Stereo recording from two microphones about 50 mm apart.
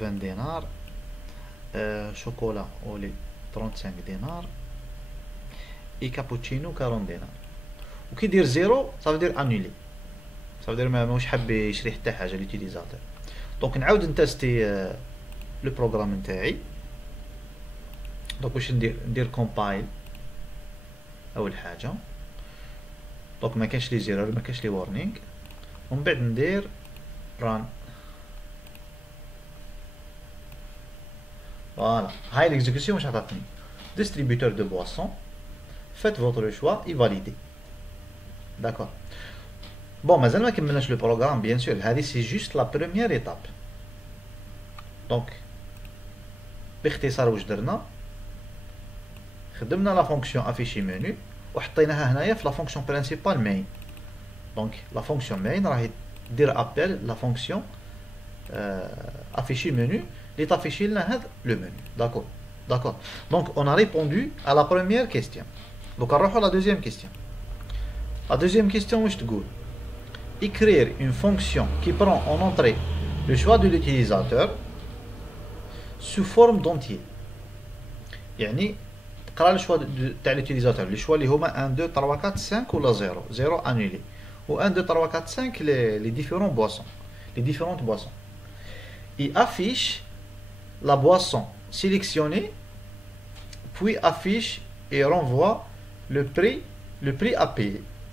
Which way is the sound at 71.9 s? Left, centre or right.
Left.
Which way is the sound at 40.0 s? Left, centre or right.
Centre.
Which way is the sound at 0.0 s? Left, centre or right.
Centre.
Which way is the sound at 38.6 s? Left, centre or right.
Centre.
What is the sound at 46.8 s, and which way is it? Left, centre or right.
Speech, centre.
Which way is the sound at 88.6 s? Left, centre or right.
Centre.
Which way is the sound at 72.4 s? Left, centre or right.
Centre.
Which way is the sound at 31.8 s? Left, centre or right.
Centre.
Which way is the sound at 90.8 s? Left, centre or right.
Centre.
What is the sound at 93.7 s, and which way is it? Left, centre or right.
A man's voice, centre.